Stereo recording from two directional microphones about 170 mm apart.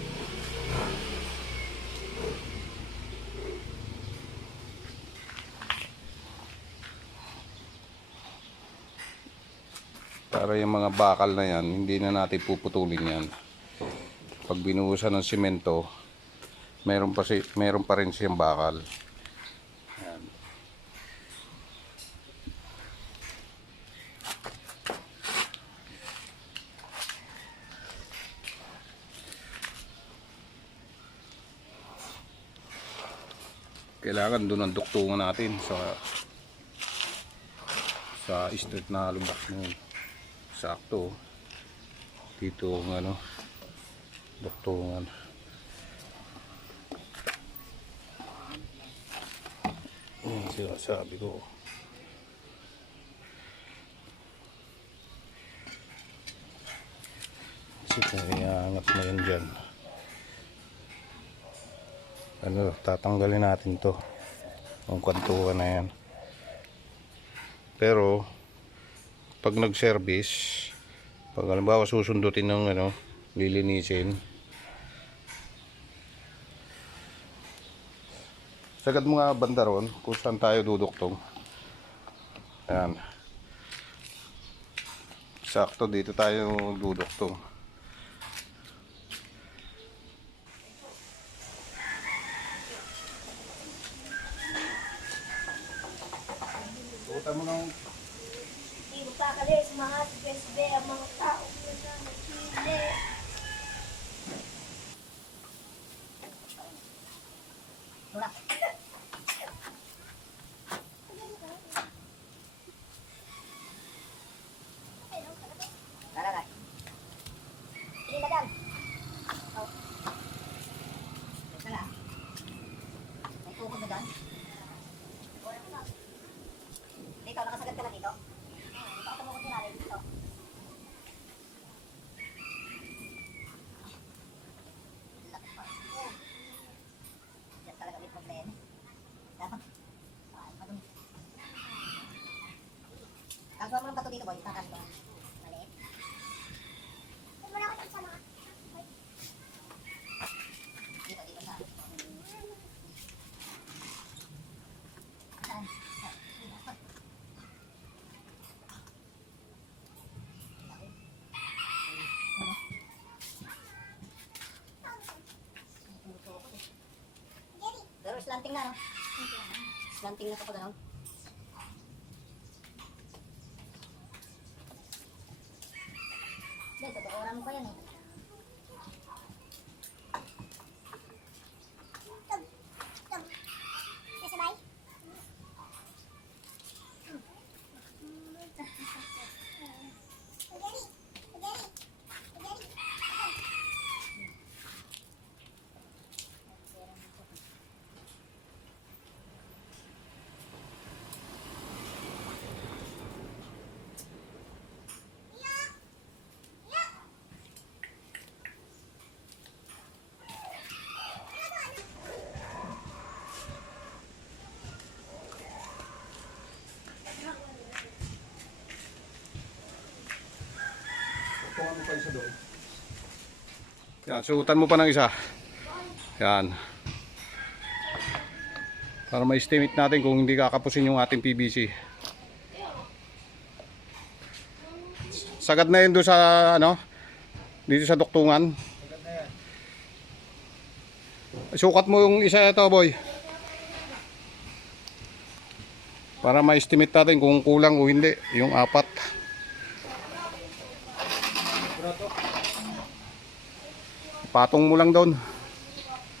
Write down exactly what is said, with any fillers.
Para yung mga bakal na yan, hindi na natin puputulin yan. Pag binuhusan ng simento, meron pa, si, meron pa rin siyang bakal. Ayan. Kailangan doon ang duktungan natin sa sa straight na lubak na yun. Sakto dito ang ano duktungan. Yan sinasabi ko. Sige, iangat mo yan dyan. Ano, tatanggalin natin to ang kwantuhan na yan. Pero pag nag-service, pag halimbawa susundutin ng ano, lilinisin, sagad mo nga banda ron kung saan tayo duduktong. Ayan, sakto dito tayo duduktong. Buta mo ng pakalis, mga besbe, ang mga tao na nagpili. Wala. Tara, ini madam. Oh. Tara. May tukod na dyan. Dito, nakasagad ka na dito. Kasama mo ng bato dito, boy. Takas ba? Mali. Wala ko sa mga. Dito, dito sa. Saan? Pero slanting na, no? Slanting na kapag ano? Dito, totooran mo pa yan eh. Tug, tug. Nasabay? Pagari, pagari, pagari. Tutukan mo pa isa doon. Yan, suutan mo pa ng isa. Yan. Para ma-estimate natin kung hindi kakapusin yung ating P V C. Sagad na yun doon sa ano? Dito sa duktungan. Sagad na yan. Sukat mo yung isa ito, boy. Para ma-estimate natin kung kulang o hindi yung apat. Patong mo lang doon.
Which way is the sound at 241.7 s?
30° left (ahead or behind).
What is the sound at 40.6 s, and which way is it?
Speech, 10° left (ahead or behind).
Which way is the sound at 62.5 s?
25° left (ahead or behind).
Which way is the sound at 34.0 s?
5° left (ahead or behind).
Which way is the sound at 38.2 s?
5° left (ahead or behind).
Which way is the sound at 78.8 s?
15° left (ahead or behind).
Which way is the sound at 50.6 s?
20° left (ahead or behind).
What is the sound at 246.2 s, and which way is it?
Speech, 30° left (ahead or behind).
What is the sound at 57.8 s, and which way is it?
Stir, 35° left (ahead or behind).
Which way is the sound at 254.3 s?
20° left (ahead or behind).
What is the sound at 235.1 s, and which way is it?
A man's voice, 10° left (ahead or behind).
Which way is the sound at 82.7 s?
Centre (ahead or behind).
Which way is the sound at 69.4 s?
5° right (ahead or behind).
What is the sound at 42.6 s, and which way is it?
Speech, centre (ahead or behind).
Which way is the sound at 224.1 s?
10° left (ahead or behind).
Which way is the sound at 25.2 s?
25° left (ahead or behind).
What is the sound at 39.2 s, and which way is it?
Speech, 35° left (ahead or behind).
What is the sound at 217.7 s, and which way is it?
Walk, centre (ahead or behind).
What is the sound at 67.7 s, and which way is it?
Speech, 10° left (ahead or behind).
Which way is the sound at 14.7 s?
5° left (ahead or behind).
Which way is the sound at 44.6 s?
Centre (ahead or behind).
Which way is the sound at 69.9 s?
5° right (ahead or behind).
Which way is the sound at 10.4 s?
5° left (ahead or behind).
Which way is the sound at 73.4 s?
15° right (ahead or behind).